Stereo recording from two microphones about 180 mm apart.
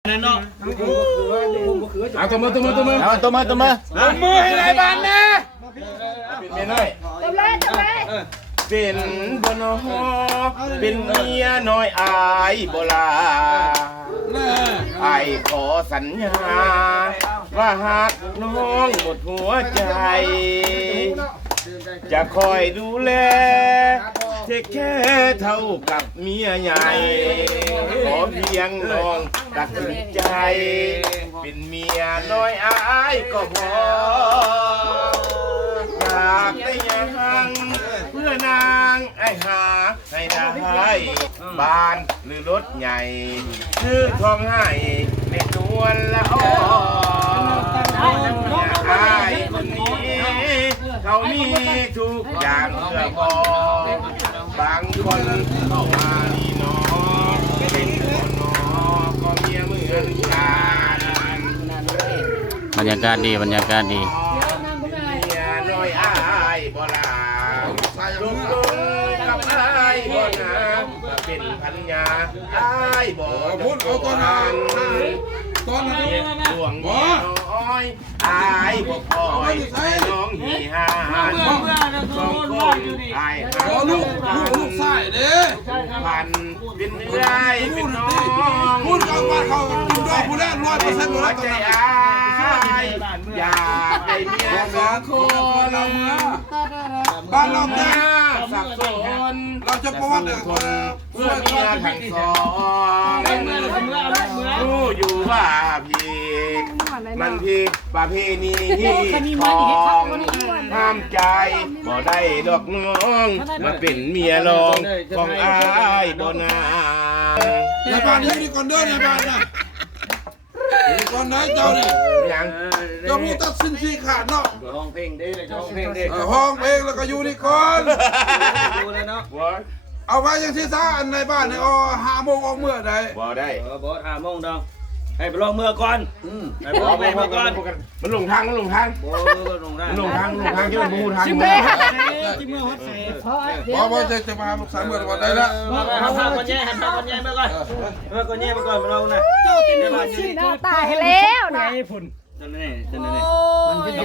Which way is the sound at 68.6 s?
50° right (ahead or behind).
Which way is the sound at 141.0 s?
20° left (ahead or behind).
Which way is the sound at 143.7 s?
20° left (ahead or behind).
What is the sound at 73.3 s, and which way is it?
Speech, 65° right (ahead or behind).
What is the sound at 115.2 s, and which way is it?
Carnatic music, 40° left (ahead or behind).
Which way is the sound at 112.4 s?
50° left (ahead or behind).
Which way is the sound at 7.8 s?
45° left (ahead or behind).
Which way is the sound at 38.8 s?
70° left (ahead or behind).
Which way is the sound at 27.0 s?
30° left (ahead or behind).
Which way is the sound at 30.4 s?
Centre (ahead or behind).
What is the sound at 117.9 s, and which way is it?
Speech, 50° left (ahead or behind).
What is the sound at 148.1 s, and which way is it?
Speech, 15° right (ahead or behind).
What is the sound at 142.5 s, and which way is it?
A man's voice, 70° left (ahead or behind).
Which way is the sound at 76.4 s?
45° right (ahead or behind).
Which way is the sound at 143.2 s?
40° left (ahead or behind).